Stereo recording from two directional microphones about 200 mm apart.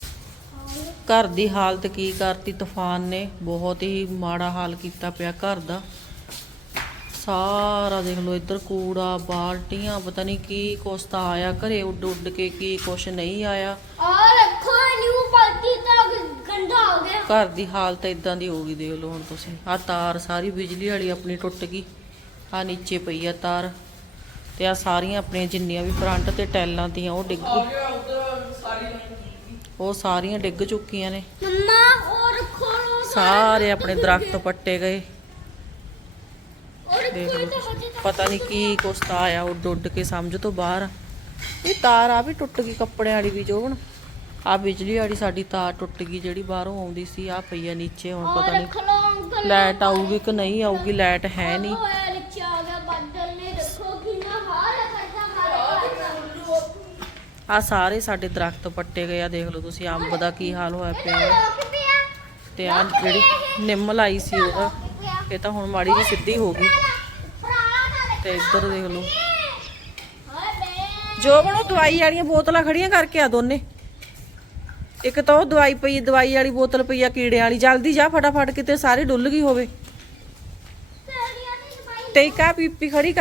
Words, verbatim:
ਘਰ ਦੀ ਹਾਲਤ ਕੀ ਕਰਤੀ ਤੂਫਾਨ ਨੇ, ਬਹੁਤ ਹੀ ਮਾੜਾ ਹਾਲ ਕੀਤਾ ਪਿਆ ਘਰ ਦਾ। ਸਾਰਾ ਦੇਖ ਲਓ ਇੱਧਰ ਕੂੜਾ, ਬਾਲਟੀਆਂ, ਪਤਾ ਨਹੀਂ ਕੀ ਕੁਛ ਤਾਂ ਆਇਆ ਘਰੇ ਉੱਡ ਉੱਡ ਕੇ, ਕੀ ਕੁਛ ਨਹੀਂ ਆਇਆ। ਘਰ ਦੀ ਹਾਲਤ ਇਦਾਂ ਦੀ ਹੋ ਗਈ, ਦੇਖ ਲਓ ਹੁਣ ਤੁਸੀਂ। ਆਹ ਤਾਰ ਸਾਰੀ ਬਿਜਲੀ ਵਾਲੀ ਆਪਣੀ ਟੁੱਟ ਗਈ, ਆਹ ਨੀਚੇ ਪਈ ਆ ਤਾਰ, ਤੇ ਆ ਸਾਰੀਆਂ ਆਪਣੀਆਂ ਜਿੰਨੀਆਂ ਵੀ ਫਰੰਟ ਤੇ ਟੈਲਾਂ ਦੀਆਂ ਉਹ ਡਿੱਗ ਉਹ ਸਾਰੀਆਂ ਡਿੱਗ ਚੁੱਕੀਆਂ ਨੇ। ਸਾਰੇ ਆਪਣੇ ਦਰਖਤ ਪੱਟੇ ਗਏ, ਦੇਖ ਲਓ। ਪਤਾ ਨਹੀਂ ਕੀ ਕੁਛ ਤਾਂ ਆਇਆ ਉੱਡ ਉੱਡ ਕੇ, ਸਮਝ ਤੋਂ ਬਾਹਰ। ਇਹ ਤਾਰ ਆ ਵੀ ਟੁੱਟ ਗਈ ਕੱਪੜਿਆਂ ਵਾਲੀ ਵੀ, ਜੋਬਨ ਆ ਬਿਜਲੀ ਵਾਲੀ ਸਾਡੀ ਤਾਰ ਟੁੱਟ ਗਈ ਜਿਹੜੀ ਬਾਹਰੋਂ ਆਉਂਦੀ ਸੀ, ਆ ਪਈ ਆ ਨੀਚੇ। ਹੁਣ ਪਤਾ ਨਹੀਂ ਲਾਈਟ ਆਊਗੀ ਕਿ ਨਹੀਂ ਆਊਗੀ, ਲਾਈਟ ਹੈ ਨਹੀਂ। ਆ ਸਾਰੇ ਸਾਡੇ ਦਰਖਤ ਪੱਟੇ ਗਏ ਆ, ਦੇਖ ਲਓ ਤੁਸੀਂ। ਅੰਬ ਦਾ ਕੀ ਹਾਲ ਹੋਇਆ ਪਿਆ, ਤੇ ਆ ਜਿਹੜੀ ਨਿੰਮ ਲਾਈ ਸੀ ਉਹਦਾ, ਇਹ ਤਾਂ ਹੁਣ ਮਾੜੀ ਜਿਹੀ ਸਿੱਧੀ ਹੋ ਗਈ। ਤੇ ਇੱਧਰ ਦੇਖ ਲਓ ਜੋ ਬਣੋ, ਦਵਾਈ ਵਾਲੀਆਂ ਬੋਤਲਾਂ ਖੜੀਆਂ ਕਰਕੇ ਆ ਦੋਨੇ। ਇੱਕ ਤਾਂ ਉਹ ਦਵਾਈ ਪਈ, ਦਵਾਈ ਵਾਲੀ ਬੋਤਲ ਪਈ ਆ ਕੀੜਿਆਂ ਵਾਲੀ, ਜਲਦੀ ਜਾ ਫਟਾਫਟ, ਕਿਤੇ ਸਾਰੇ ਡੁੱਲ ਗਈ ਹੋਵੇ। ਤੇ ਇੱਕ ਆ ਪੀਪੀ ਖੜੀ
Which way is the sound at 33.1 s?
Centre (ahead or behind).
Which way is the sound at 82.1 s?
Centre (ahead or behind).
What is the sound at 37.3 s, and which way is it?
Speech, 45° left (ahead or behind).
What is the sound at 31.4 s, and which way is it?
Child singing, 55° left (ahead or behind).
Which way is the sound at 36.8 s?
60° left (ahead or behind).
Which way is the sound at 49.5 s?
5° left (ahead or behind).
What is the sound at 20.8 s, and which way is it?
Speech, 5° right (ahead or behind).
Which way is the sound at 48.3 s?
30° right (ahead or behind).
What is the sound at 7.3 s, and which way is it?
A woman's voice, 5° right (ahead or behind).